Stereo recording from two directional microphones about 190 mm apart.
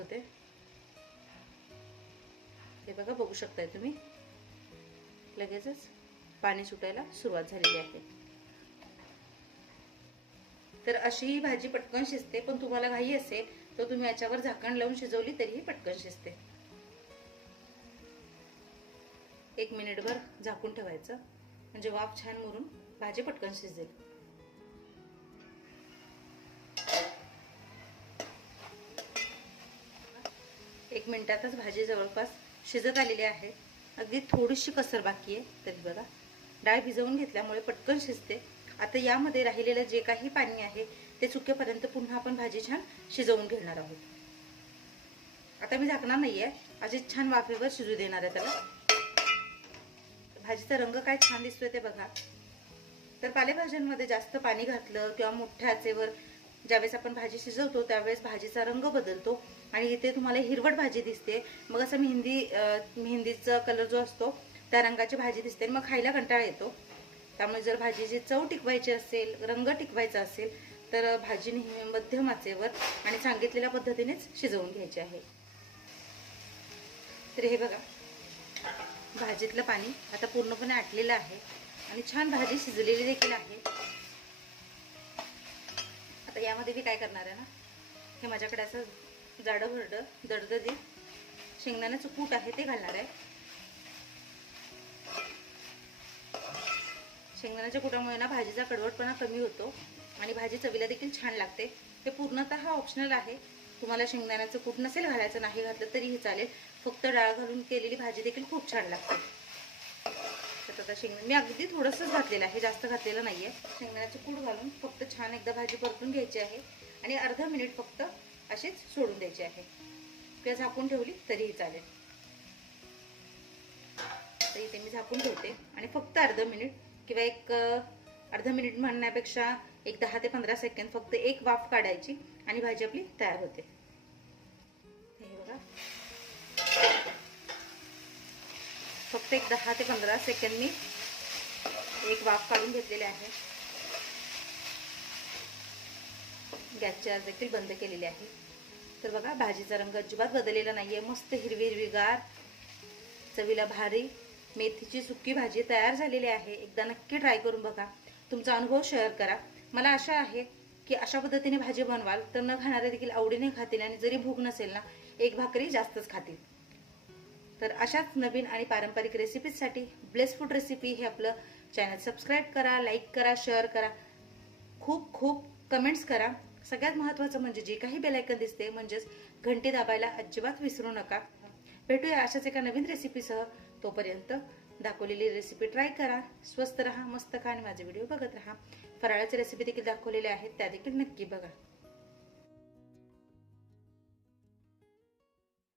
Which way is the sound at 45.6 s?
55° right (ahead or behind).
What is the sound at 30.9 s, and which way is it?
Speech, 50° right (ahead or behind).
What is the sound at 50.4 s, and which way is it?
Speech, 50° right (ahead or behind).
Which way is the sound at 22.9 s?
50° right (ahead or behind).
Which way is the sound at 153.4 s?
45° right (ahead or behind).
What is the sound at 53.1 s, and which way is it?
A woman's voice, 55° right (ahead or behind).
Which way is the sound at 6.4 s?
55° right (ahead or behind).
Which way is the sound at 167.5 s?
50° right (ahead or behind).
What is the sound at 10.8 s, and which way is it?
A woman's voice, 60° right (ahead or behind).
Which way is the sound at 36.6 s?
50° right (ahead or behind).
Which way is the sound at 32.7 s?
60° right (ahead or behind).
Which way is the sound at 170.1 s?
50° right (ahead or behind).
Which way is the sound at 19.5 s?
50° right (ahead or behind).